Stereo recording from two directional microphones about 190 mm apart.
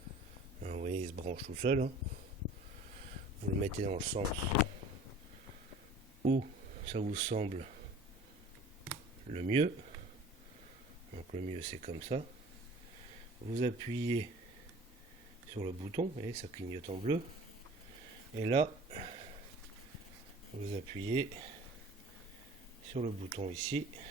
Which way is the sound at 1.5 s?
35° right (ahead or behind).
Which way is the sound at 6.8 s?
30° right (ahead or behind).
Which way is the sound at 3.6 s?
40° right (ahead or behind).